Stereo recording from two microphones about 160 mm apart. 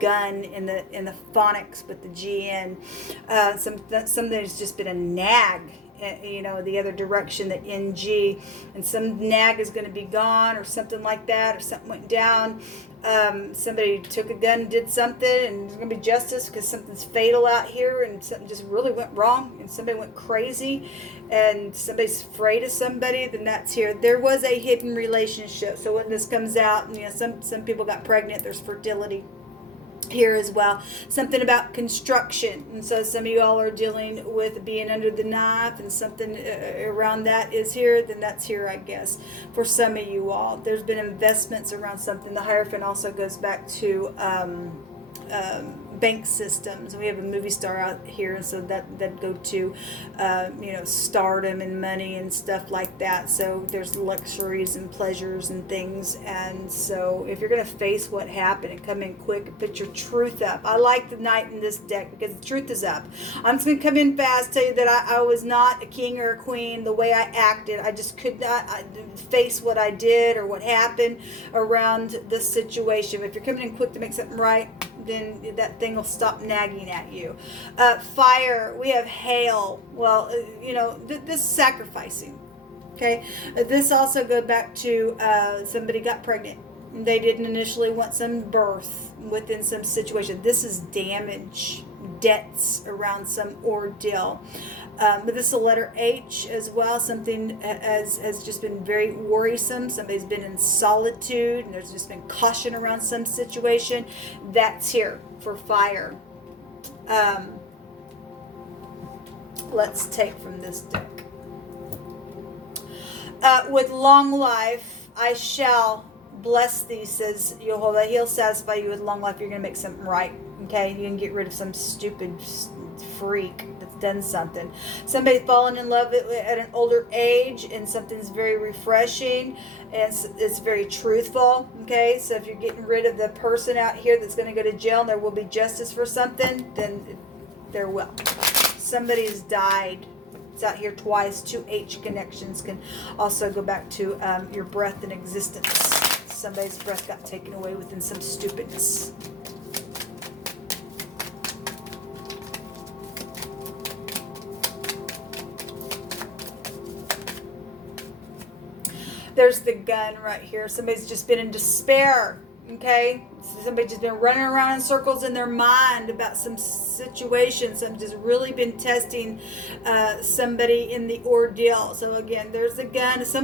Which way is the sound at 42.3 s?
45° right (ahead or behind).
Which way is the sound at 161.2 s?
50° right (ahead or behind).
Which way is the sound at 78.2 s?
55° right (ahead or behind).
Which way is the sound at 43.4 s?
55° right (ahead or behind).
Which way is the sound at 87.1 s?
55° right (ahead or behind).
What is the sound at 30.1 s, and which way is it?
A woman's voice, 55° right (ahead or behind).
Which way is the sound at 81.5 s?
55° right (ahead or behind).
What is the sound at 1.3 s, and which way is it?
Speech, 60° right (ahead or behind).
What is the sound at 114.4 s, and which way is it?
A woman's voice, 50° right (ahead or behind).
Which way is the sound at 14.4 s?
50° right (ahead or behind).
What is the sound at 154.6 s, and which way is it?
Typewriter, 20° right (ahead or behind).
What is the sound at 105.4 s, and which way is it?
A woman's voice, 50° right (ahead or behind).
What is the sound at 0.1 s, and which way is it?
Music, 55° right (ahead or behind).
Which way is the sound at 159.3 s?
50° right (ahead or behind).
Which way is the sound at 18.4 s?
45° right (ahead or behind).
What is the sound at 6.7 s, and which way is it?
Music, 50° right (ahead or behind).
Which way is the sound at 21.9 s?
45° right (ahead or behind).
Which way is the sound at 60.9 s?
50° right (ahead or behind).